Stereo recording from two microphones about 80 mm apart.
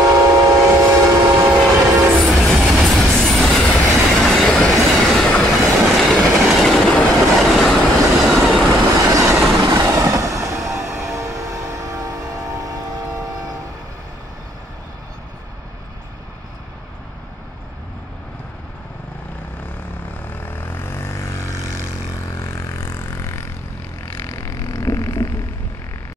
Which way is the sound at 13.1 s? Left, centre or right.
Right.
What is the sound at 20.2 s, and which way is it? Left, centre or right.
Vehicle, left.